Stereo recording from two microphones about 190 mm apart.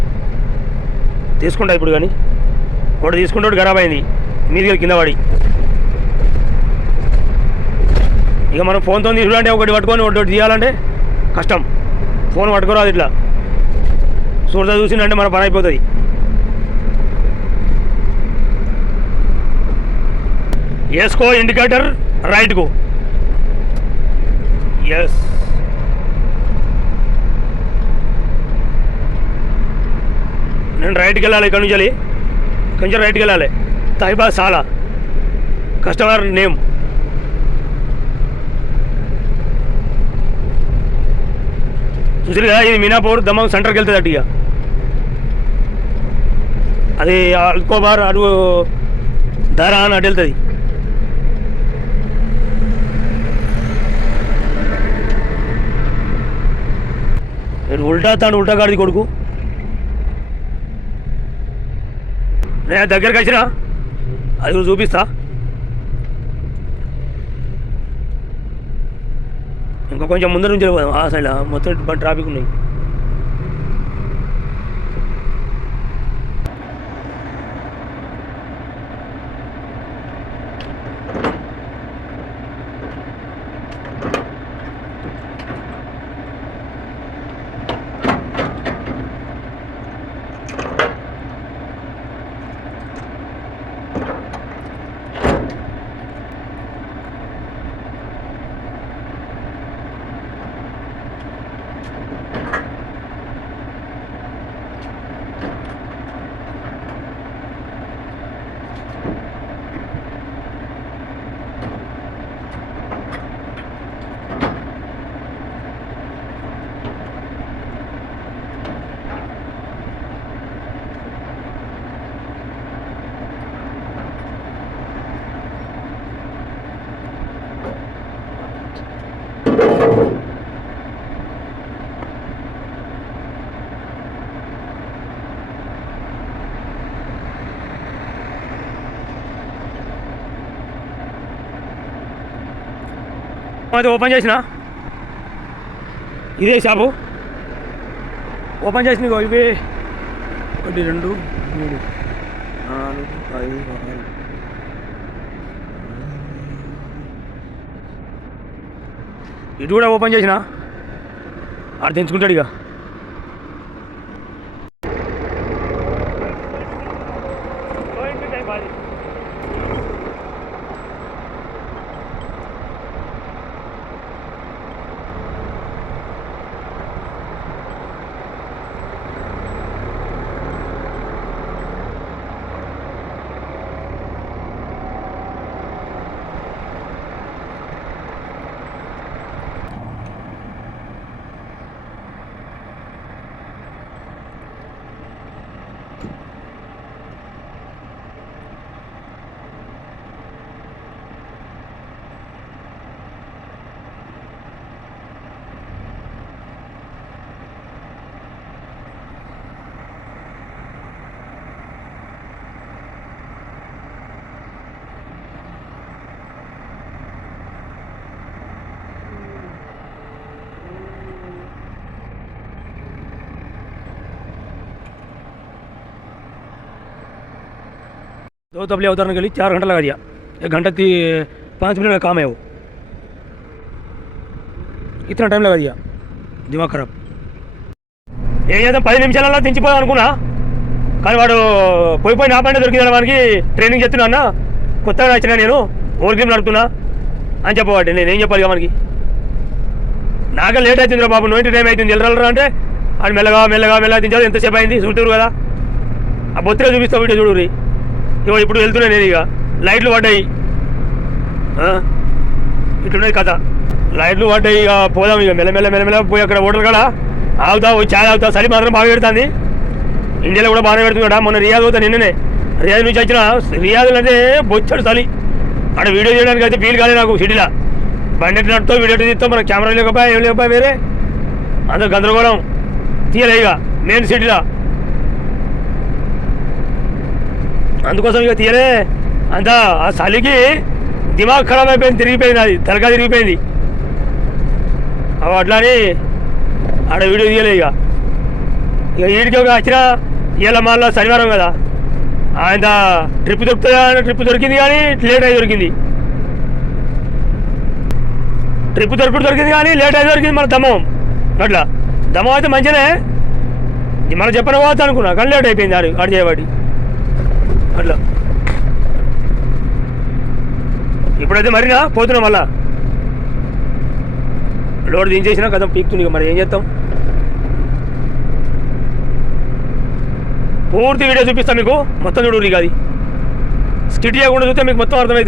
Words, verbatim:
తీసుకుంటా ఇప్పుడు. కానీ ఒకటి తీసుకుంటే ఖరాబ్ అయింది మీది కింద పడి. ఇక మనం ఫోన్తో తీసుకుంటే ఒకటి పట్టుకొని ఒకటి ఒకటి తీయాలంటే కష్టం. ఫోన్ పట్టుకోరాదు ఇట్లా చూడతా చూసిందంటే మన పని అయిపోతుంది. వేసుకో ఇండికేటర్ రైట్కు. ఎస్ నేను రైట్కి వెళ్ళాలి. ఇక్కడ నుంచి కొంచెం రైట్కి వెళ్ళాలి. తైబా సాలా కస్టమర్ నేమ్. చూసారు కదా ఇది మీనాపూర్ దమ్మం సెంటర్కి వెళ్తుంది అటు. ఇక అది అల్కోబార్ అటు ధర అని అటు వెళ్తుంది. నేను ఉల్టా తాను ఉల్టా కాడిది కొడుకు. నేను దగ్గరికి వచ్చినా అది చూపిస్తా. ఇంకా కొంచెం ముందర నుంచి ఆ సైడ్ మొత్తం ట్రాఫిక్ ఉన్నాయి. అది ఓపెన్ చేసిన ఇదే షాపు ఓపెన్ చేసిన. ఇవి ఒకటి రెండు మూడు నాలుగు ఐదు ఆరు ఇటు కూడా ఓపెన్ చేసిన. అది తెంచుకుంటాడు ఇక. दो तबले उतारने के लिए चार घंटा लगा दिया, एक घंटा थी पाँच मिनट का काम है वो, इतना टाइम लगा दिया, दिमाग खराब। ఏం చేద్దాం పది నిమిషాలలో దించిపోదాం అనుకున్నా, కానీ వాడు పోయి పోయి నా బండి దొరికిందని వానికి ట్రైనింగ్ చెప్తున్నా అన్న, కొత్తగా వచ్చినా నేను ఓవర్ గ్రీమ్ నడుపుతున్నా అని చెప్పవాడి. నేను ఏం చెప్పాలి మనకి, నాకే లేట్ అవుతుంది రా బాబు, నోటి టైం అవుతుంది వెళ్ళరా అంటే అది మెల్లగా మెల్లగా మెల్లగా దించాలి. ఎంతసేపు అయింది చూడరు కదా, ఆ బొత్తిగా చూపిస్తా వీడియో చూడుర్రి. ఇగో ఇప్పుడు వెళ్తున్నా నేను, ఇక లైట్లు పడ్డాయి, ఇట్లున్నది కథ, లైట్లు పడ్డాయి. ఇక పోదాం ఇక మెల్లమెల్ల మెల్లమెల్ల పోయి అక్కడ హోటల్ కాడ ఆగుతా, చాయ్ తాగుతా. చలి మాత్రం బాగా పెడుతుంది, ఇండియాలో కూడా బాగానే పెడుతుంది కదా. మొన్న రియాజ్ పోతా నిన్ననే, రియాజ్ నుంచి వచ్చిన రియాజ్ అంటే బొచ్చాడు చలి, అక్కడ వీడియో చేయడానికి అయితే ఫీల్ కాలేదు నాకు. సిటీలో బండి నడుతో వీడియో తీస్తాం, మన కెమెరా లేకపోయా ఏం లేకపోయా వేరే, అందరూ గందరగోళం తీయలే ఇక మెయిన్ సిటీలో, అందుకోసం ఇక తీయలే. అంతా ఆ చలికి దిమాగ్ ఖరాబ్ అయిపోయింది, తిరిగిపోయింది, అది తలకా తిరిగిపోయింది. అవి అట్లా అని ఆడ వీడియో తీయలే. ఇక ఇక వీడికి ఒక వచ్చిన ఇలా మళ్ళీ శనివారం కదా, ఆయన ట్రిప్ దొరుకుతుందా, ట్రిప్ దొరికింది కానీ లేట్ అయి దొరికింది, ట్రిప్ దొరికి దొరికింది కానీ లేట్ అయి దొరికింది. మన దమ్మం అట్లా, దమ్మం అయితే మంచిగానే మనం చెప్పిన పోవచ్చు అనుకున్నా, కానీ లేట్ అయిపోయింది ఆడు ఆడు చేయబడి అట్లా. ఇప్పుడైతే మరినా పోతున్నాం, మళ్ళా లోడ్ దించేసినా కదా పీక్తుంది. ఇక మరి ఏం చేస్తాం, పూర్తి వీడియో చూపిస్తాం మీకు, మొత్తం చూడు. ఇక అది స్కిట్ చేయకుండా చూస్తే మీకు మొత్తం అర్థమవుతుంది.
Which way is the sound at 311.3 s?
5° right (ahead or behind).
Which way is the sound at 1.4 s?
15° right (ahead or behind).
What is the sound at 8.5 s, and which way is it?
A man's voice, 10° right (ahead or behind).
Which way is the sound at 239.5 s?
10° right (ahead or behind).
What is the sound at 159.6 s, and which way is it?
Speech, 10° right (ahead or behind).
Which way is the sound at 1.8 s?
30° right (ahead or behind).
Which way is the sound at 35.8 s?
5° right (ahead or behind).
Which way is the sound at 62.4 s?
5° right (ahead or behind).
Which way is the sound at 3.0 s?
15° right (ahead or behind).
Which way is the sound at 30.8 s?
Centre (ahead or behind).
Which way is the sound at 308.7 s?
5° right (ahead or behind).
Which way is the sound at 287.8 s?
Centre (ahead or behind).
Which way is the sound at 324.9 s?
10° right (ahead or behind).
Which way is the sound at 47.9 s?
25° right (ahead or behind).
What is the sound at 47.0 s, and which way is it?
A man's voice, 10° right (ahead or behind).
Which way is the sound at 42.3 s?
5° right (ahead or behind).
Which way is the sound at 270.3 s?
5° right (ahead or behind).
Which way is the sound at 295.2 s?
10° right (ahead or behind).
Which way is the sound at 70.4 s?
10° left (ahead or behind).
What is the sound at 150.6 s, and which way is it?
Speech, 30° right (ahead or behind).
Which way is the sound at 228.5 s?
5° right (ahead or behind).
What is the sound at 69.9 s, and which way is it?
A man's voice, 5° right (ahead or behind).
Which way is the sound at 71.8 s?
15° right (ahead or behind).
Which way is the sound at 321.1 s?
15° right (ahead or behind).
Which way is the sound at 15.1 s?
10° right (ahead or behind).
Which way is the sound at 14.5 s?
Centre (ahead or behind).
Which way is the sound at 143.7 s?
5° right (ahead or behind).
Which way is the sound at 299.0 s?
10° right (ahead or behind).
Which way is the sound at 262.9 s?
15° right (ahead or behind).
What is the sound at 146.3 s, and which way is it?
Speech, 40° right (ahead or behind).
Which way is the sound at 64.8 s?
10° right (ahead or behind).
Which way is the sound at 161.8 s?
25° right (ahead or behind).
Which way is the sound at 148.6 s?
15° right (ahead or behind).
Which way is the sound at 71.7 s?
15° right (ahead or behind).